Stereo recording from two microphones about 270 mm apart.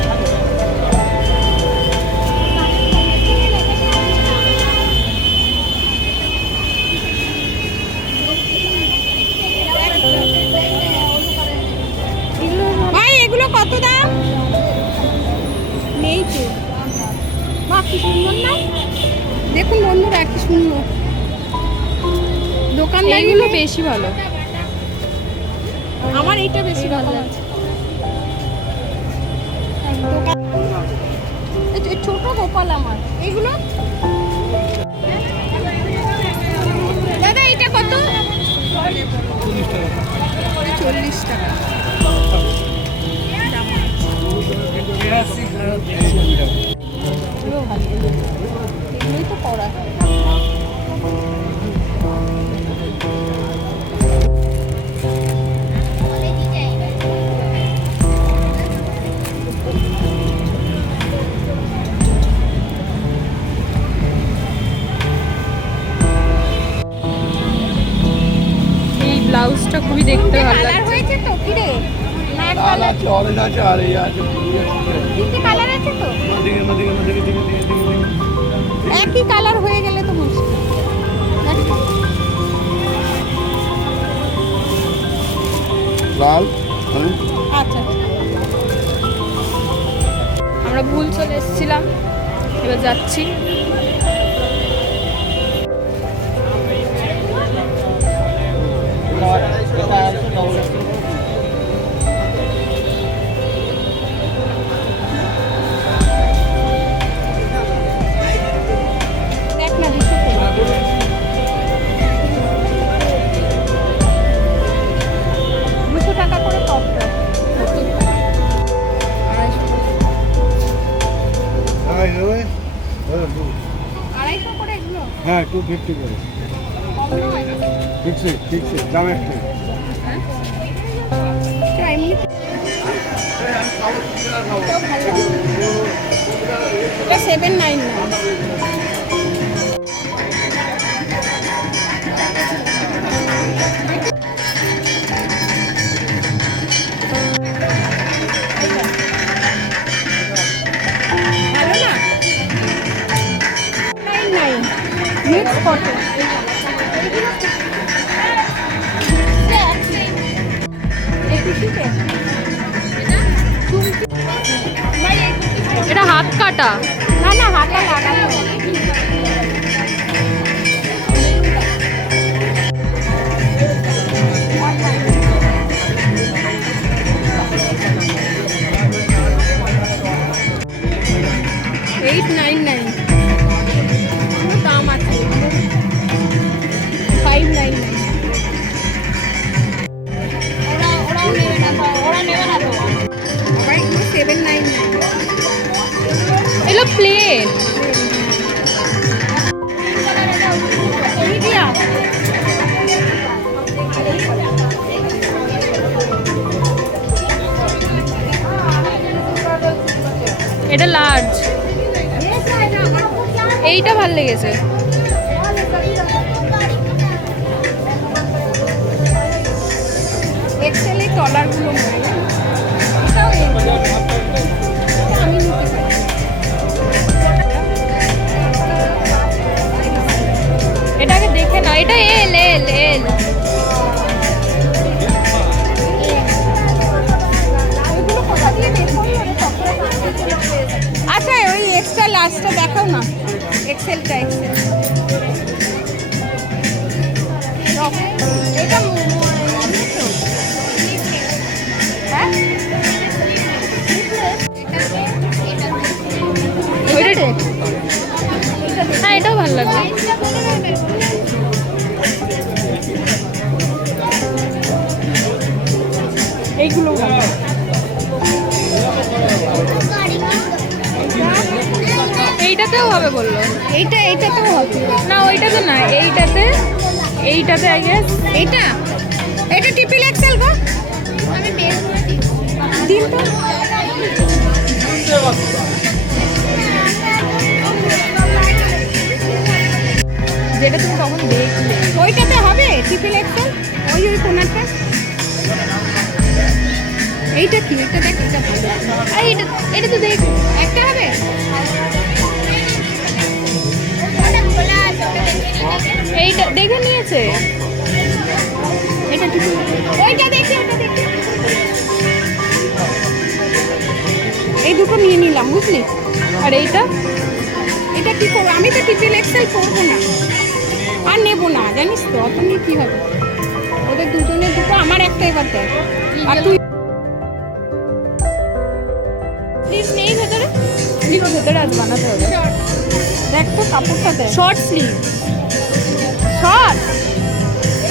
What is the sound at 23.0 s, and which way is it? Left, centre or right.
A woman's voice, centre.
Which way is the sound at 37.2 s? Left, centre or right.
Right.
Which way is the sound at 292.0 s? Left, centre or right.
Right.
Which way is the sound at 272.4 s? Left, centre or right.
Centre.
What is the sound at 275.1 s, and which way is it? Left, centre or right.
A woman's voice, centre.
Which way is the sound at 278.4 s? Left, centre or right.
Right.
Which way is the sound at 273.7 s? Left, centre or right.
Right.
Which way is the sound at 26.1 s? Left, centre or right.
Right.